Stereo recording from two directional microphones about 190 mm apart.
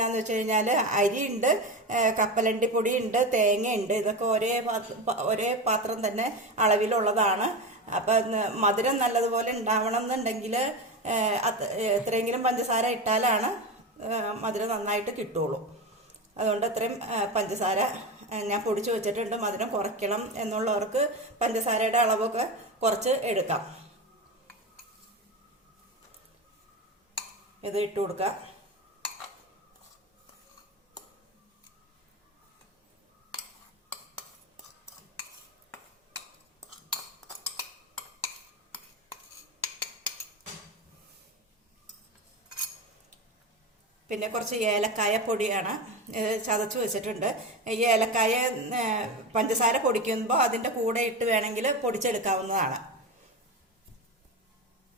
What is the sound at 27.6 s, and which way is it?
Speech, 30° right (ahead or behind).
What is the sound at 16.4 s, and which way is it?
A woman's voice, 35° right (ahead or behind).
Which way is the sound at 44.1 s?
40° right (ahead or behind).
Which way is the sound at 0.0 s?
40° right (ahead or behind).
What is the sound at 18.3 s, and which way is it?
Speech, 35° right (ahead or behind).